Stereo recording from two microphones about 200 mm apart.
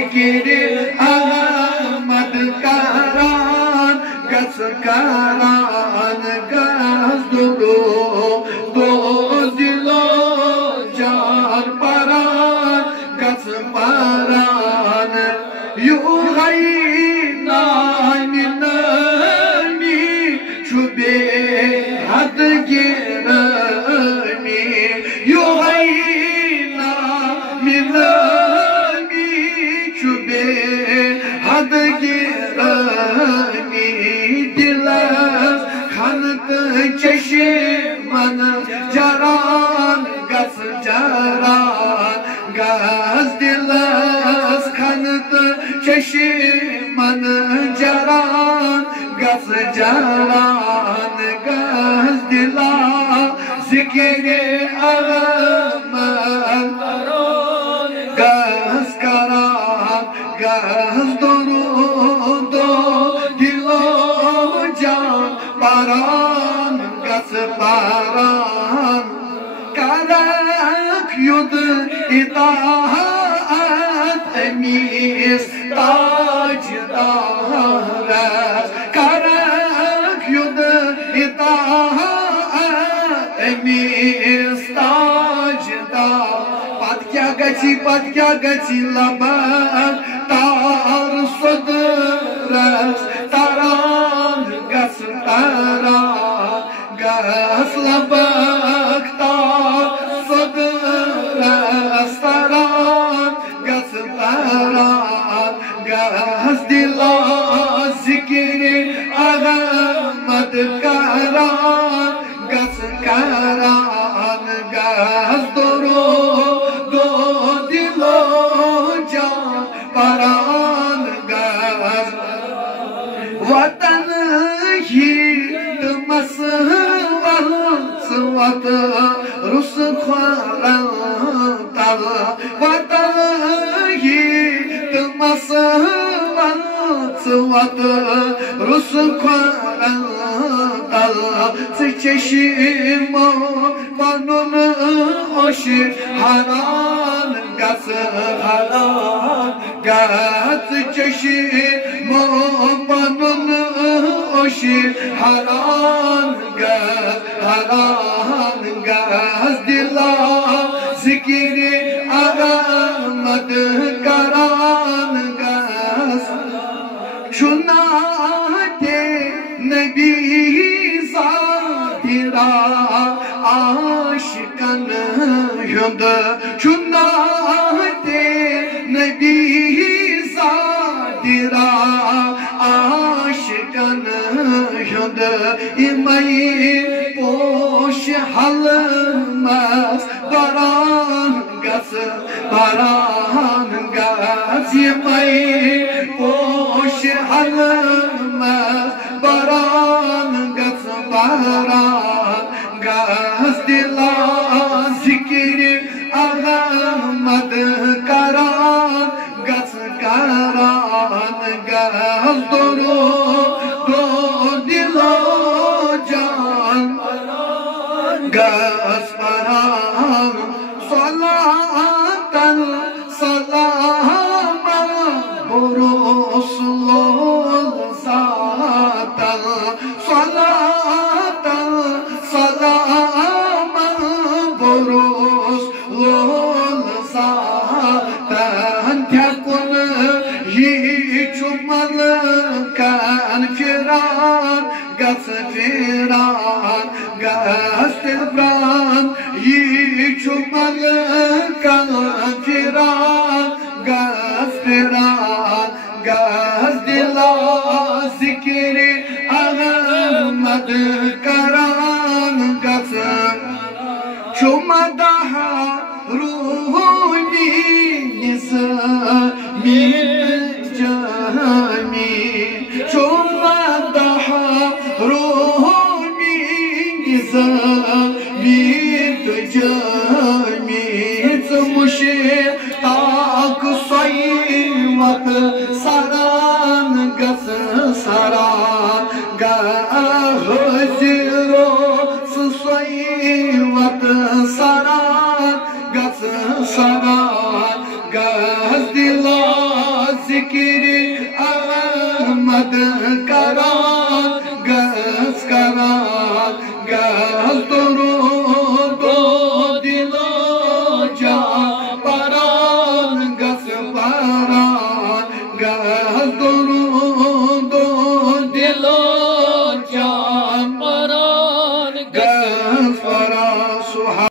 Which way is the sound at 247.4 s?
55° right (ahead or behind).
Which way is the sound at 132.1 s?
55° right (ahead or behind).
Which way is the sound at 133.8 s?
55° right (ahead or behind).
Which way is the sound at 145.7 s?
60° right (ahead or behind).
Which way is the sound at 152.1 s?
55° right (ahead or behind).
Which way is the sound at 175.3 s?
55° right (ahead or behind).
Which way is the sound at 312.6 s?
20° right (ahead or behind).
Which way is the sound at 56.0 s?
55° right (ahead or behind).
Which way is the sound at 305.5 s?
60° right (ahead or behind).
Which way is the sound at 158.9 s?
55° right (ahead or behind).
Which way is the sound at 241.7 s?
60° right (ahead or behind).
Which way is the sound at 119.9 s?
55° right (ahead or behind).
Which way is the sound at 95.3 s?
60° right (ahead or behind).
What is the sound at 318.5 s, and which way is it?
Chant, 20° right (ahead or behind).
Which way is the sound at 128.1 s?
60° right (ahead or behind).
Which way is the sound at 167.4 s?
55° right (ahead or behind).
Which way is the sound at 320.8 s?
25° right (ahead or behind).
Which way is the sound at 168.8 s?
60° right (ahead or behind).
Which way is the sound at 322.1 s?
60° right (ahead or behind).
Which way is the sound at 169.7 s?
55° right (ahead or behind).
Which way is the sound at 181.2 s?
55° right (ahead or behind).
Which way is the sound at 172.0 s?
55° right (ahead or behind).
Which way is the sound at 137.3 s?
60° right (ahead or behind).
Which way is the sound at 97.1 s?
55° right (ahead or behind).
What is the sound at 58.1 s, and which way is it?
Music, 55° right (ahead or behind).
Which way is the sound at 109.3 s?
60° right (ahead or behind).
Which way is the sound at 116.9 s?
60° right (ahead or behind).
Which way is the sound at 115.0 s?
55° right (ahead or behind).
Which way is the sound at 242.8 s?
60° right (ahead or behind).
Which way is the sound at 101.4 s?
55° right (ahead or behind).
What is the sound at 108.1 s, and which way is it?
Music, 60° right (ahead or behind).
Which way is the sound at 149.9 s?
60° right (ahead or behind).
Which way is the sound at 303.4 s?
25° right (ahead or behind).